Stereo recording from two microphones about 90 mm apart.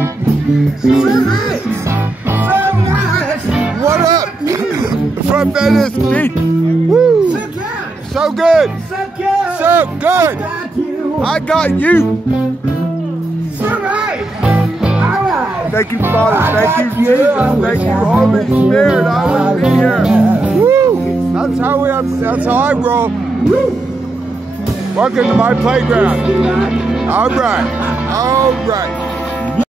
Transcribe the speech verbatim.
What up? From Venice Beach. Woo! So good. So good. I got you. Thank you, Father. Thank you, Jesus. Thank you, Holy Spirit. I would be here. Woo! That's how we. That's how I roll. Woo! Welcome to my playground. All right. All right.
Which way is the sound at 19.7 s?
5° left (ahead or behind).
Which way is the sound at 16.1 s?
25° right (ahead or behind).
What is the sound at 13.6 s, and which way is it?
Music, 15° right (ahead or behind).